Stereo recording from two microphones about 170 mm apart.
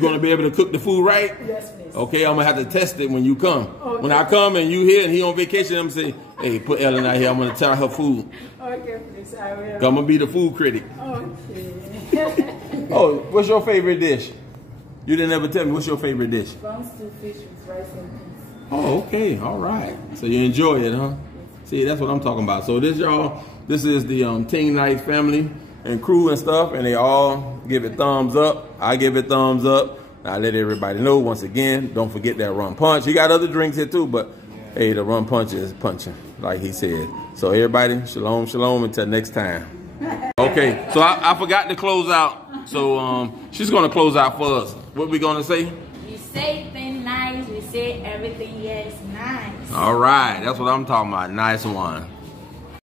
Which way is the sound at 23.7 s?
25° left (ahead or behind).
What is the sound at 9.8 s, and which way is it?
A man's voice, 40° left (ahead or behind).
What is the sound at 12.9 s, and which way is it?
A man's voice, 20° left (ahead or behind).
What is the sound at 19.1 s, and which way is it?
A man's voice, 35° left (ahead or behind).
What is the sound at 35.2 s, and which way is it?
Speech, 20° left (ahead or behind).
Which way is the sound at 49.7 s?
5° left (ahead or behind).